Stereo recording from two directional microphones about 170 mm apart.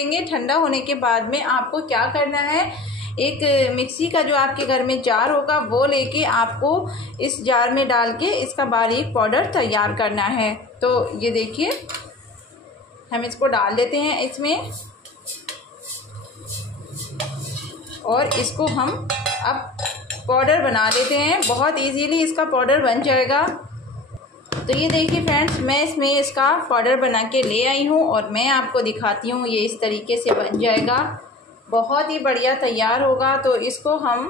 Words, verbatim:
ठंडा होने के बाद में आपको क्या करना है, एक मिक्सी का जो आपके घर में जार होगा वो लेके आपको इस जार में डाल के इसका बारीक पाउडर तैयार करना है। तो ये देखिए हम इसको डाल देते हैं इसमें और इसको हम अब पाउडर बना लेते हैं। बहुत इजीली इसका पाउडर बन जाएगा। तो ये देखिए फ्रेंड्स, मैं इसमें इसका पाउडर बना के ले आई हूँ और मैं आपको दिखाती हूँ। ये इस तरीके से बन जाएगा, बहुत ही बढ़िया तैयार होगा। तो इसको हम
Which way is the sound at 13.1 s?
30° left (ahead or behind).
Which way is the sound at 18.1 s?
30° left (ahead or behind).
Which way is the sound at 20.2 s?
25° left (ahead or behind).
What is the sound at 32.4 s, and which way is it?
Speech, 25° left (ahead or behind).